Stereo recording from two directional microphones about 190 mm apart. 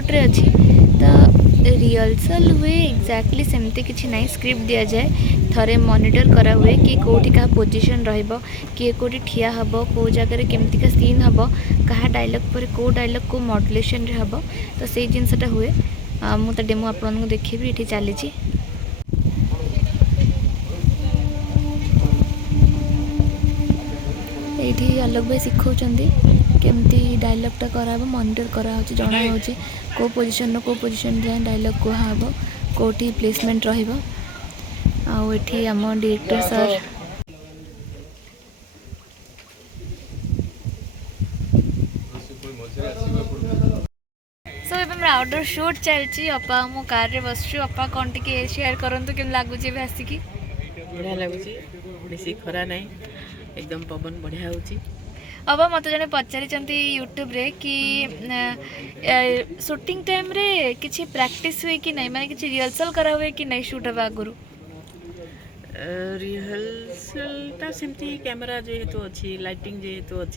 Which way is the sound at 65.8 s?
5° left (ahead or behind).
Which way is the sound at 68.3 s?
5° left (ahead or behind).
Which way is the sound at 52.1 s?
10° left (ahead or behind).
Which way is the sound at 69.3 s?
5° left (ahead or behind).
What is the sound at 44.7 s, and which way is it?
Speech, 5° right (ahead or behind).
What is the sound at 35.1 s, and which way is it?
Speech, 15° right (ahead or behind).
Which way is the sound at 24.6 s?
20° right (ahead or behind).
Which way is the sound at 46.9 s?
5° right (ahead or behind).